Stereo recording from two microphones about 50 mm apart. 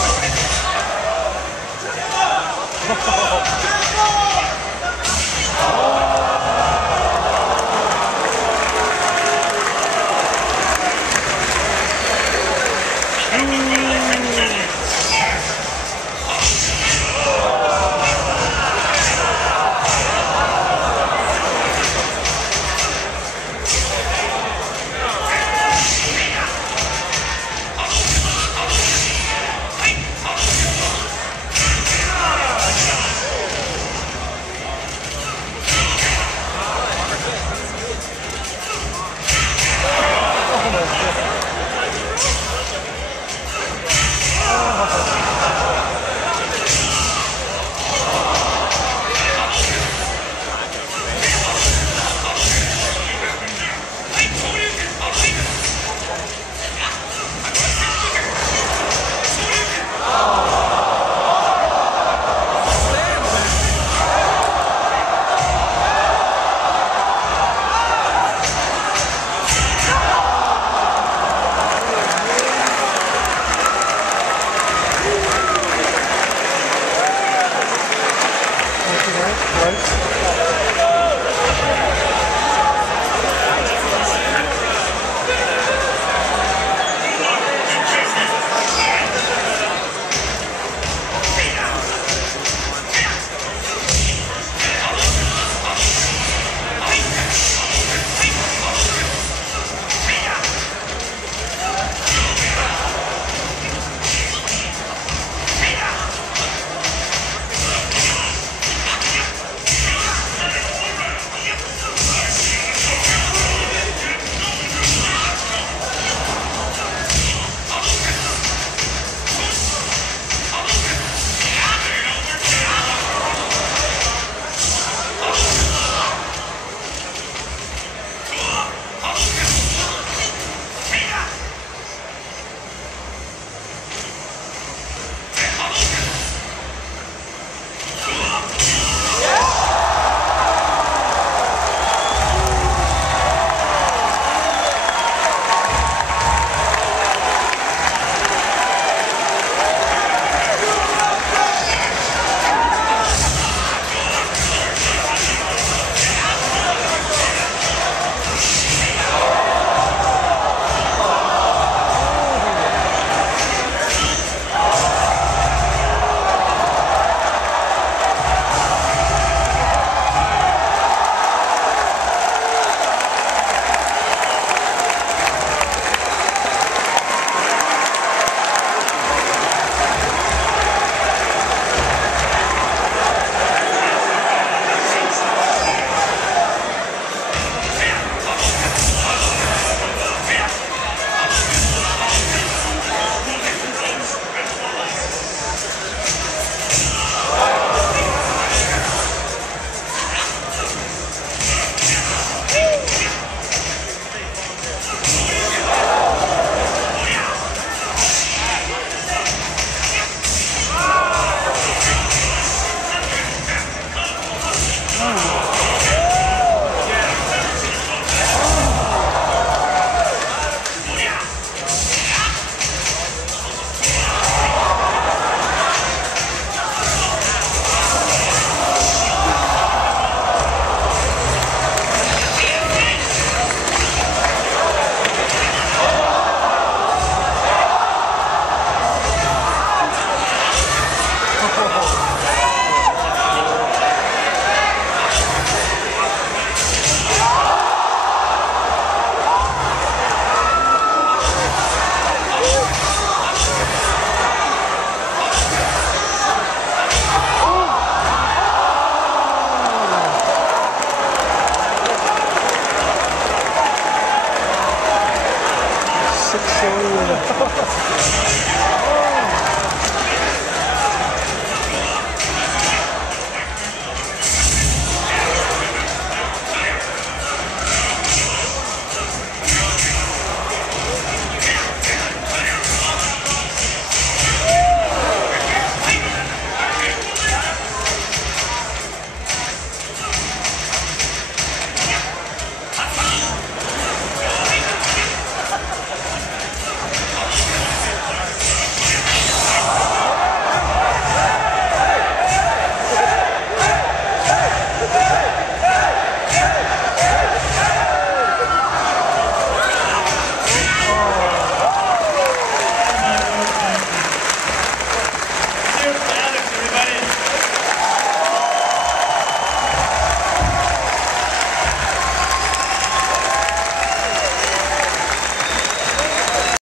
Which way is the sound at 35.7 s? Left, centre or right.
Centre.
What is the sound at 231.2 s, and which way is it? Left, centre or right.
Music, centre.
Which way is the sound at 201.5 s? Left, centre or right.
Centre.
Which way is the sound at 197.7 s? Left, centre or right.
Centre.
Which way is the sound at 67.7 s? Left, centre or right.
Centre.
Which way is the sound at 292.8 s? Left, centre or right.
Centre.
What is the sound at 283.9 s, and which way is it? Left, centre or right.
Music, centre.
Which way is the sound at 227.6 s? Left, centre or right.
Centre.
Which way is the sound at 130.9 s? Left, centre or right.
Centre.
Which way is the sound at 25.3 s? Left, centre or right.
Centre.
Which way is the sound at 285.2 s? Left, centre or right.
Centre.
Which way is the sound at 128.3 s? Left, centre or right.
Centre.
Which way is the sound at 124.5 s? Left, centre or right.
Centre.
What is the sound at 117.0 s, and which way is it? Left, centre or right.
Music, centre.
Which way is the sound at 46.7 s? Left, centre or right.
Centre.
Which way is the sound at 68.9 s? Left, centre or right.
Centre.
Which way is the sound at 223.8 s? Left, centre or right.
Centre.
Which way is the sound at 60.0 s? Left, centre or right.
Centre.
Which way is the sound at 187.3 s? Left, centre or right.
Centre.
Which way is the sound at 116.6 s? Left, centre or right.
Centre.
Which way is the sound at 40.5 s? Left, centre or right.
Centre.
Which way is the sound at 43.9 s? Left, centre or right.
Centre.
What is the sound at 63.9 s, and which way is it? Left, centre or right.
Slam, centre.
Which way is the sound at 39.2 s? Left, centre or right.
Centre.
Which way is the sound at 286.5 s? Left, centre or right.
Centre.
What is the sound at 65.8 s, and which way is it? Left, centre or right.
Music, centre.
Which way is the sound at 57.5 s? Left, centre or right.
Centre.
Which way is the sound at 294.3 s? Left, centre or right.
Centre.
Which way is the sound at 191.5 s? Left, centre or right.
Centre.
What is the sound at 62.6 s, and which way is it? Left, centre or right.
Music, centre.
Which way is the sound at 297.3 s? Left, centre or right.
Centre.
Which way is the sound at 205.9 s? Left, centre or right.
Centre.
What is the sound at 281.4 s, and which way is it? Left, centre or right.
Music, centre.